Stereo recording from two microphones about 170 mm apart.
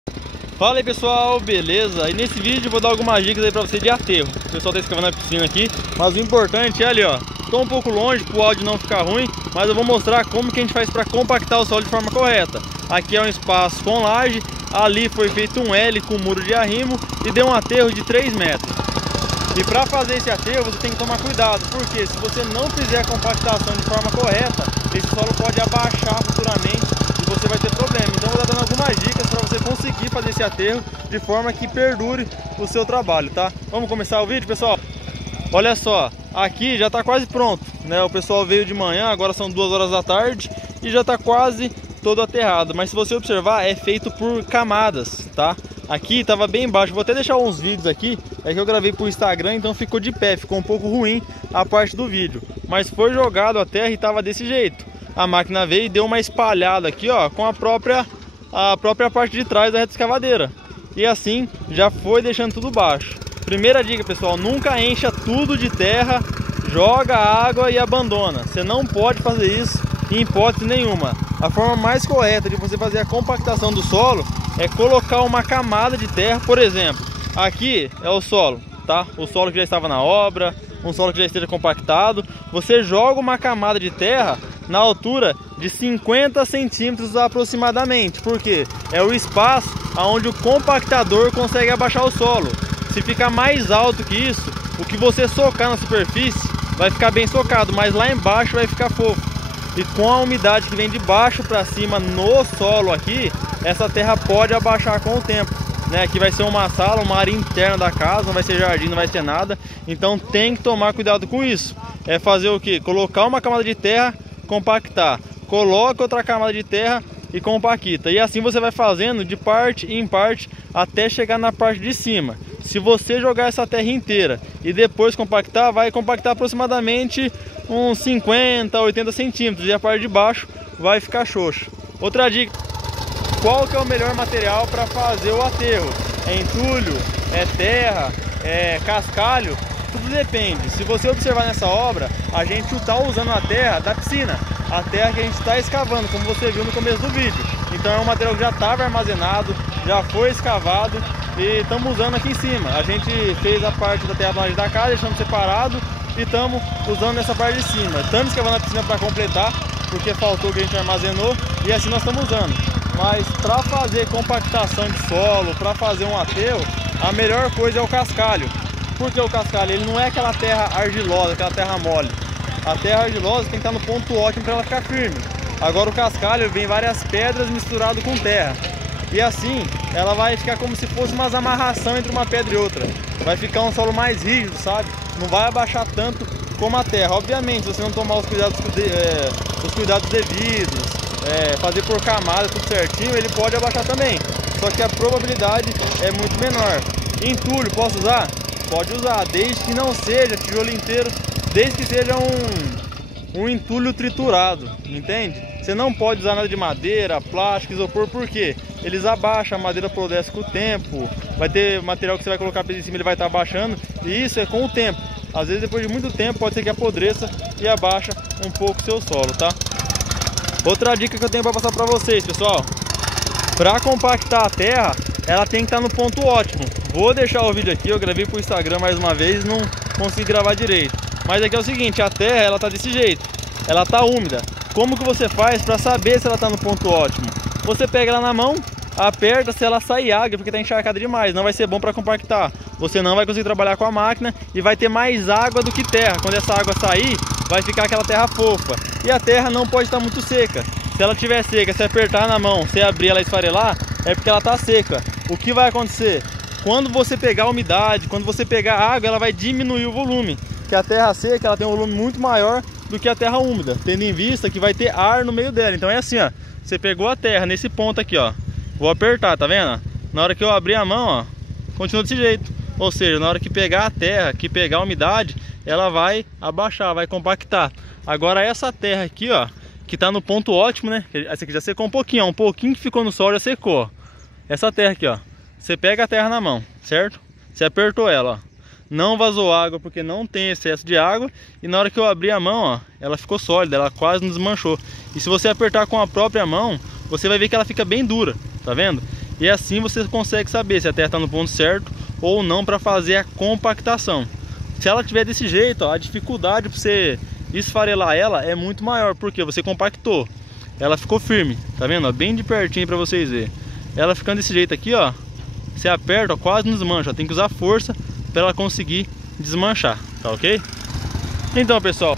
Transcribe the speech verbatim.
Fala aí pessoal, beleza? E nesse vídeo eu vou dar algumas dicas aí pra você de aterro. O pessoal tá escavando a piscina aqui, mas o importante é ali, ó. Tô um pouco longe pro áudio não ficar ruim, mas eu vou mostrar como que a gente faz para compactar o solo de forma correta. Aqui é um espaço com laje, ali foi feito um L com muro de arrimo e deu um aterro de três metros. E para fazer esse aterro você tem que tomar cuidado, porque se você não fizer a compactação de forma correta, esse solo pode abaixar futuramente e você vai ter problema. Então eu vou dar dando algumas dicas para você conseguir fazer esse aterro de forma que perdure o seu trabalho, tá? Vamos começar o vídeo, pessoal? Olha só, aqui já está quase pronto, né? O pessoal veio de manhã, agora são duas horas da tarde e já está quase todo aterrado. Mas se você observar, é feito por camadas, tá? Aqui estava bem baixo, vou até deixar uns vídeos aqui, é que eu gravei para o Instagram, então ficou de pé, ficou um pouco ruim a parte do vídeo. Mas foi jogado a terra e estava desse jeito. A máquina veio e deu uma espalhada aqui, ó, com a própria, a própria parte de trás da reta escavadeira. E assim já foi deixando tudo baixo. Primeira dica, pessoal, nunca encha tudo de terra, joga água e abandona. Você não pode fazer isso em hipótese nenhuma. A forma mais correta de você fazer a compactação do solo é colocar uma camada de terra. Por exemplo, aqui é o solo, tá? O solo que já estava na obra, um solo que já esteja compactado. Você joga uma camada de terra na altura de cinquenta centímetros aproximadamente, porque é o espaço onde o compactador consegue abaixar o solo. Se ficar mais alto que isso, o que você socar na superfície vai ficar bem socado, mas lá embaixo vai ficar fofo. E com a umidade que vem de baixo para cima no solo aqui, essa terra pode abaixar com o tempo, né? Aqui vai ser uma sala, uma área interna da casa, não vai ser jardim, não vai ter nada. Então tem que tomar cuidado com isso. É fazer o que? Colocar uma camada de terra, compactar. Coloca outra camada de terra e compacta. E assim você vai fazendo de parte em parte até chegar na parte de cima. Se você jogar essa terra inteira e depois compactar, vai compactar aproximadamente uns cinquenta, oitenta centímetros e a parte de baixo vai ficar xoxa. Outra dica: qual que é o melhor material para fazer o aterro? É entulho, é terra, é cascalho? Tudo depende. Se você observar nessa obra, a gente está usando a terra da piscina, a terra que a gente está escavando, como você viu no começo do vídeo. Então é um material que já estava armazenado, já foi escavado e estamos usando aqui em cima. A gente fez a parte da terra da casa, deixamos separado e estamos usando essa parte de cima. Estamos escavando a piscina para completar, porque faltou o que a gente armazenou e assim nós estamos usando. Mas para fazer compactação de solo, para fazer um aterro, a melhor coisa é o cascalho. Porque o cascalho, ele não é aquela terra argilosa, aquela terra mole. A terra argilosa tem que estar no ponto ótimo para ela ficar firme. Agora o cascalho vem várias pedras misturado com terra. E assim, ela vai ficar como se fosse uma amarração entre uma pedra e outra. Vai ficar um solo mais rígido, sabe? Não vai abaixar tanto como a terra. Obviamente, se você não tomar os cuidados, é, os cuidados devidos, é, fazer por camada, tudo certinho, ele pode abaixar também. Só que a probabilidade é muito menor. Entulho, posso usar? Pode usar, desde que não seja tijolo inteiro, desde que seja um, um entulho triturado, entende? Você não pode usar nada de madeira, plástico, isopor, por quê? Eles abaixam, a madeira apodrece com o tempo, vai ter material que você vai colocar em cima, ele vai estar abaixando, e isso é com o tempo. Às vezes depois de muito tempo pode ser que apodreça e abaixa um pouco o seu solo, tá? Outra dica que eu tenho para passar para vocês, pessoal, para compactar a terra, ela tem que estar no ponto ótimo. Vou deixar o vídeo aqui, eu gravei para o Instagram mais uma vez e não consegui gravar direito. Mas aqui é o seguinte, a terra ela tá desse jeito, ela tá úmida. Como que você faz para saber se ela tá no ponto ótimo? Você pega ela na mão, aperta, se ela sair água, porque tá encharcada demais, não vai ser bom para compactar. Você não vai conseguir trabalhar com a máquina e vai ter mais água do que terra. Quando essa água sair, vai ficar aquela terra fofa. E a terra não pode estar muito seca. Se ela estiver seca, se apertar na mão, se abrir ela e esfarelar, é porque ela tá seca. O que vai acontecer? Quando você pegar a umidade, quando você pegar a água, ela vai diminuir o volume. Que a terra seca, ela tem um volume muito maior do que a terra úmida, tendo em vista que vai ter ar no meio dela. Então é assim, ó, você pegou a terra nesse ponto aqui, ó, vou apertar, tá vendo? Na hora que eu abrir a mão, ó, continua desse jeito. Ou seja, na hora que pegar a terra, que pegar a umidade, ela vai abaixar, vai compactar. Agora essa terra aqui, ó, que tá no ponto ótimo, né? Essa aqui já secou um pouquinho, ó, um pouquinho que ficou no sol já secou, ó. Essa terra aqui, ó, você pega a terra na mão, certo? Você apertou ela, ó. Não vazou água porque não tem excesso de água. E na hora que eu abri a mão, ó, ela ficou sólida, ela quase não desmanchou. E se você apertar com a própria mão, você vai ver que ela fica bem dura, tá vendo? E assim você consegue saber se a terra está no ponto certo ou não para fazer a compactação. Se ela tiver desse jeito, ó, a dificuldade para você esfarelar ela é muito maior, porque você compactou, ela ficou firme, tá vendo? Ó, bem de pertinho para vocês verem. Ela ficando desse jeito aqui, ó, você aperta, ó, quase não desmancha, ó, tem que usar força para ela conseguir desmanchar, tá ok? Então, pessoal,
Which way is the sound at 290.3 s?
5° left (ahead or behind).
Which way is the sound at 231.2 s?
5° left (ahead or behind).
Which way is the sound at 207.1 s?
5° left (ahead or behind).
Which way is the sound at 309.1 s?
5° left (ahead or behind).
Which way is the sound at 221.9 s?
10° left (ahead or behind).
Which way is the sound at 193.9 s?
15° left (ahead or behind).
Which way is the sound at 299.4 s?
5° left (ahead or behind).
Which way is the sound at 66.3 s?
15° left (ahead or behind).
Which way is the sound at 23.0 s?
10° left (ahead or behind).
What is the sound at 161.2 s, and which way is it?
Speech, 15° left (ahead or behind).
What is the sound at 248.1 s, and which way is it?
Speech, 15° left (ahead or behind).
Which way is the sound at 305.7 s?
30° left (ahead or behind).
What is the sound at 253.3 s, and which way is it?
Speech, 10° left (ahead or behind).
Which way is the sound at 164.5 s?
10° left (ahead or behind).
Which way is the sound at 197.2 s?
10° left (ahead or behind).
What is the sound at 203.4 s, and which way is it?
Speech, 15° left (ahead or behind).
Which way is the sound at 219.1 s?
Centre (ahead or behind).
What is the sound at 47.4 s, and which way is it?
Speech, 20° left (ahead or behind).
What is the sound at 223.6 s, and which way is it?
Speech, 10° left (ahead or behind).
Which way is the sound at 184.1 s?
15° left (ahead or behind).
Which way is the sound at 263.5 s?
25° left (ahead or behind).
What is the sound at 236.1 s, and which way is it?
Speech, 15° left (ahead or behind).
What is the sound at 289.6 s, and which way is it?
Speech, 15° right (ahead or behind).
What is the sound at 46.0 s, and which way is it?
Speech, centre (ahead or behind).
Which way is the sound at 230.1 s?
15° left (ahead or behind).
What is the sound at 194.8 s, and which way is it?
Speech, 20° left (ahead or behind).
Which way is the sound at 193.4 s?
5° left (ahead or behind).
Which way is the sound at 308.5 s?
25° left (ahead or behind).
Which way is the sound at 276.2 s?
10° right (ahead or behind).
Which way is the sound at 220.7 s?
10° left (ahead or behind).